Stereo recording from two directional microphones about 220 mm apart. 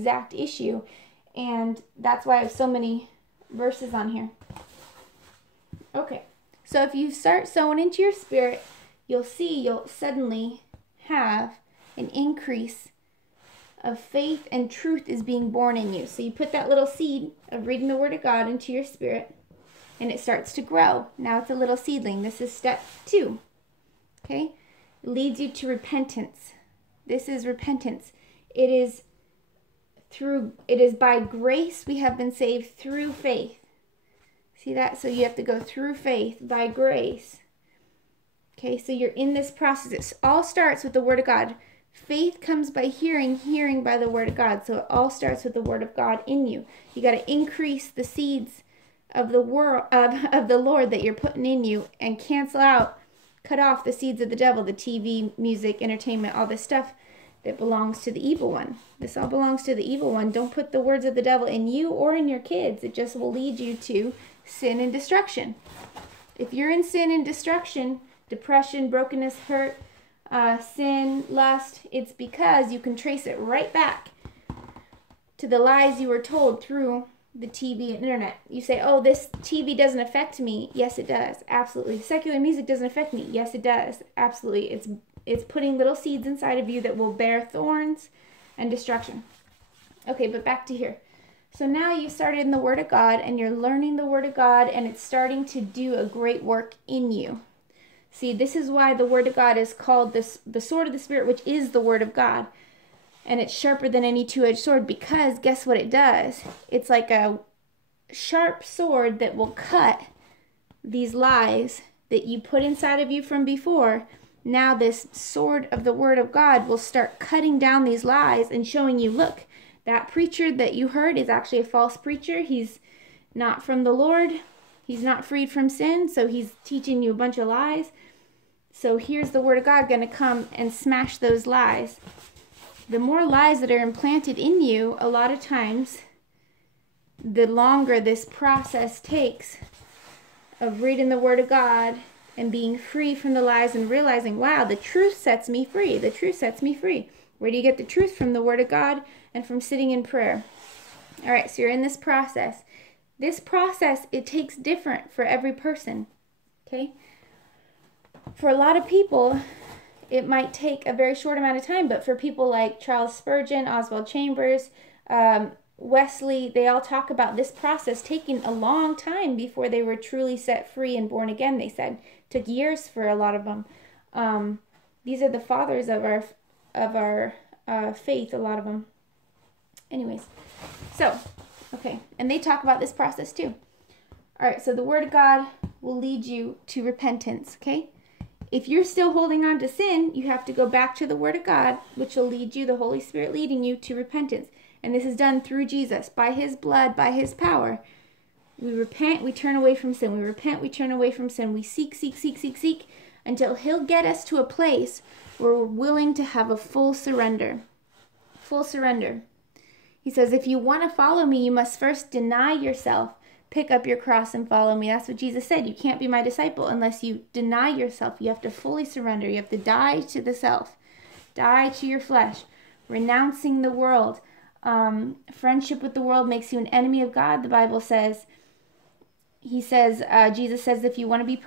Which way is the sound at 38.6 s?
40° right (ahead or behind).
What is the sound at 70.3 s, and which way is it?
Speech, 35° right (ahead or behind).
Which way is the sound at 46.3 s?
35° right (ahead or behind).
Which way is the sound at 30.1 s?
35° right (ahead or behind).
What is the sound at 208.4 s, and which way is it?
A woman's voice, 50° right (ahead or behind).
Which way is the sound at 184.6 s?
40° right (ahead or behind).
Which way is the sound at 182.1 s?
40° right (ahead or behind).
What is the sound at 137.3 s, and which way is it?
Speech, 55° right (ahead or behind).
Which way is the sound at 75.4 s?
55° right (ahead or behind).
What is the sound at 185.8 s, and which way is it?
A woman's voice, 35° right (ahead or behind).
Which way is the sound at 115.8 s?
50° right (ahead or behind).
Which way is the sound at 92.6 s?
45° right (ahead or behind).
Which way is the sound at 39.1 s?
55° right (ahead or behind).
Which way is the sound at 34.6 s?
40° right (ahead or behind).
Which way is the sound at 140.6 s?
45° right (ahead or behind).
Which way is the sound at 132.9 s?
50° right (ahead or behind).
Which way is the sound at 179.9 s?
30° right (ahead or behind).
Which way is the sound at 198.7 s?
50° right (ahead or behind).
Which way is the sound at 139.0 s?
50° right (ahead or behind).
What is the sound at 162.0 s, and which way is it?
Speech, 30° right (ahead or behind).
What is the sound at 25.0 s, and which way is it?
A woman's voice, 35° right (ahead or behind).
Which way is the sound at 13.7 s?
35° right (ahead or behind).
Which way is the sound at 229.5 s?
55° right (ahead or behind).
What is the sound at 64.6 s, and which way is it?
Speech, 45° right (ahead or behind).